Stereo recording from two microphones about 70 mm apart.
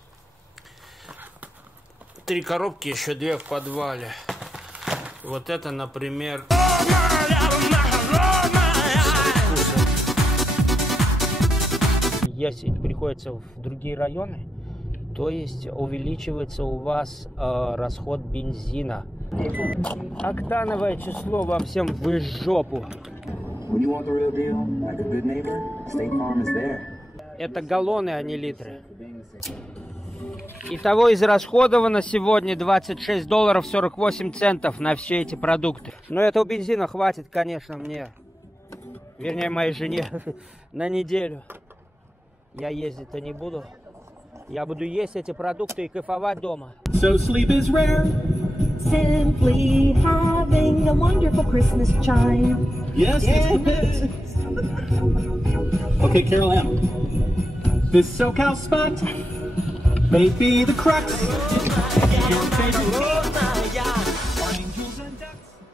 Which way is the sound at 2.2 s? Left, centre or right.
Centre.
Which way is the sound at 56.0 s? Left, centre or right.
Right.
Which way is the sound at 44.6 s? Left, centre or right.
Centre.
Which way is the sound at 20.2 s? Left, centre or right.
Left.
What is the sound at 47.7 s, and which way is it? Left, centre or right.
Music, centre.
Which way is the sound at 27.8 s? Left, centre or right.
Centre.